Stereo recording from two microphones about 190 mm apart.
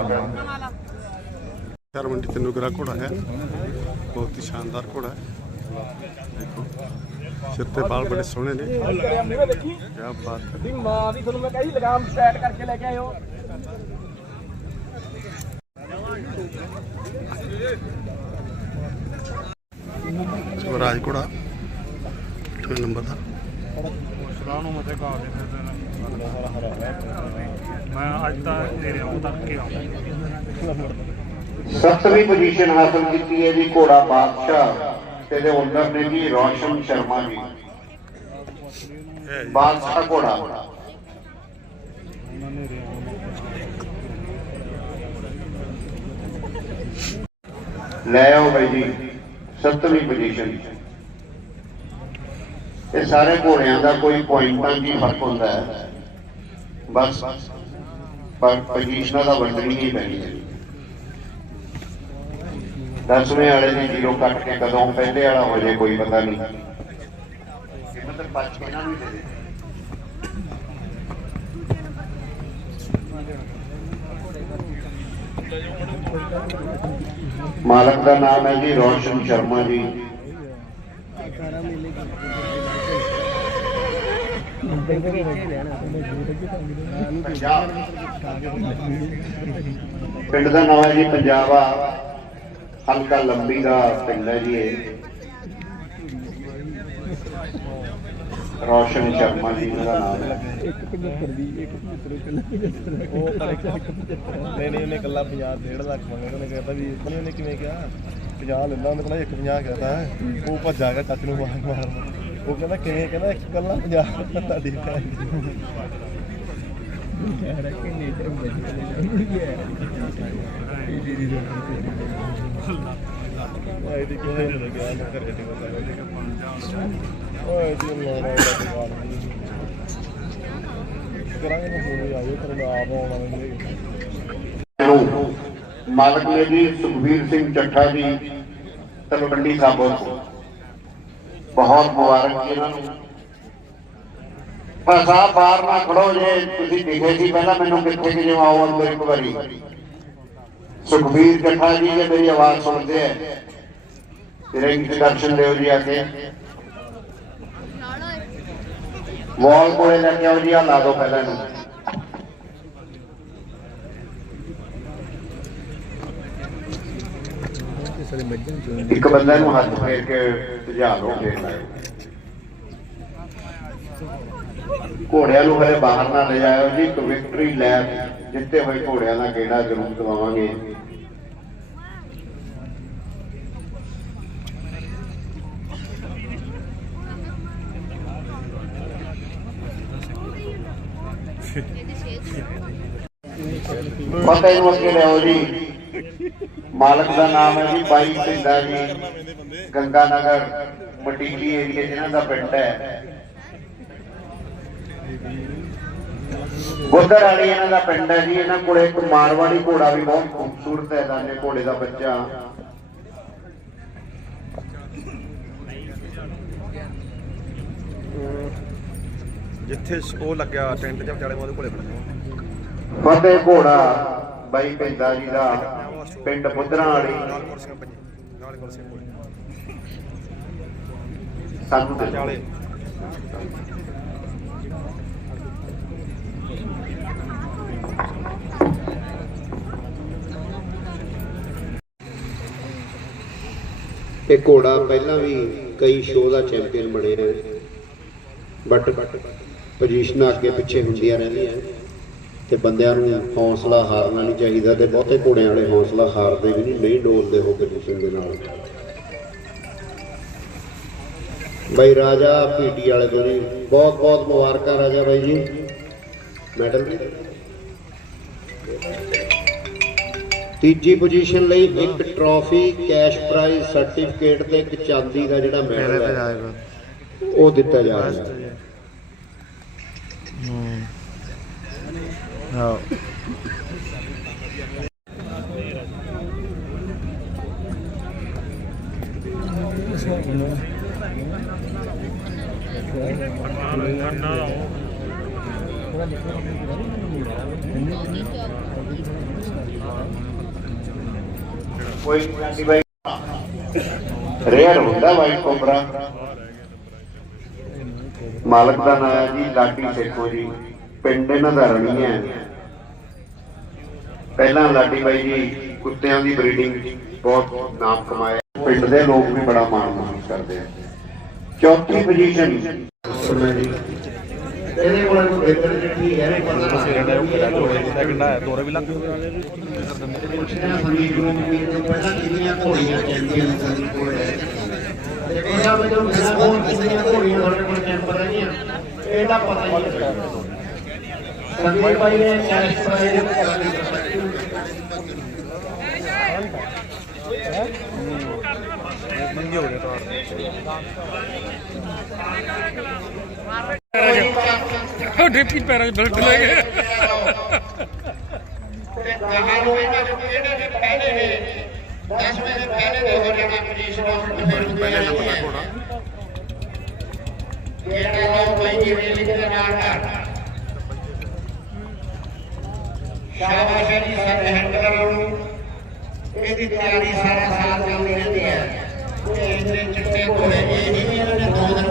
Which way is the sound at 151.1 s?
55° left (ahead or behind).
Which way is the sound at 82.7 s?
30° left (ahead or behind).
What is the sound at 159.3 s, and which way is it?
A man's voice, 20° left (ahead or behind).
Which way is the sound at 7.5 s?
Centre (ahead or behind).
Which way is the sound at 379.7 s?
75° left (ahead or behind).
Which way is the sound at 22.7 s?
15° left (ahead or behind).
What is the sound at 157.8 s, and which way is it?
Vehicle, 20° left (ahead or behind).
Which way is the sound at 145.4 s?
50° left (ahead or behind).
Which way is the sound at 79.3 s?
20° left (ahead or behind).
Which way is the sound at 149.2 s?
55° left (ahead or behind).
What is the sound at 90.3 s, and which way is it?
A man's voice, 15° left (ahead or behind).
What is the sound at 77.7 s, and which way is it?
A man's voice, 20° left (ahead or behind).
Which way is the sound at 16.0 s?
70° right (ahead or behind).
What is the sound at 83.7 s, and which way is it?
Neigh, 30° left (ahead or behind).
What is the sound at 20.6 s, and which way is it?
Speech, 15° left (ahead or behind).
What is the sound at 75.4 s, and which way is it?
Speech, 80° left.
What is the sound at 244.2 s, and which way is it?
A man's voice, 65° left (ahead or behind).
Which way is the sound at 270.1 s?
15° left (ahead or behind).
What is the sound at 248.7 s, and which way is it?
A man's voice, 65° left (ahead or behind).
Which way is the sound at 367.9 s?
90° left.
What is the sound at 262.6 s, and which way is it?
Music, 75° left (ahead or behind).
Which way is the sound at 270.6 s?
65° left (ahead or behind).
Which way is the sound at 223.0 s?
15° left (ahead or behind).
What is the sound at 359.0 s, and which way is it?
A man's voice, 70° left (ahead or behind).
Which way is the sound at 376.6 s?
60° left (ahead or behind).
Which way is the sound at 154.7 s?
70° left (ahead or behind).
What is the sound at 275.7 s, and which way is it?
A man's voice, 25° left (ahead or behind).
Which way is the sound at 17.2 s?
70° left (ahead or behind).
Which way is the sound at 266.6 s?
70° left (ahead or behind).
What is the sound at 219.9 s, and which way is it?
Speech, 15° left (ahead or behind).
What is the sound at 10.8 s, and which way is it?
Speech, 20° left (ahead or behind).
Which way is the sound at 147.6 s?
15° right (ahead or behind).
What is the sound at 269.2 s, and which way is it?
Music, 30° left (ahead or behind).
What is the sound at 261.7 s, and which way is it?
A man's voice, 70° left (ahead or behind).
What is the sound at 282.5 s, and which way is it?
A man's voice, 20° left (ahead or behind).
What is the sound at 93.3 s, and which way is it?
A man's voice, 20° left (ahead or behind).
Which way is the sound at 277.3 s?
65° left (ahead or behind).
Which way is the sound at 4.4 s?
Centre (ahead or behind).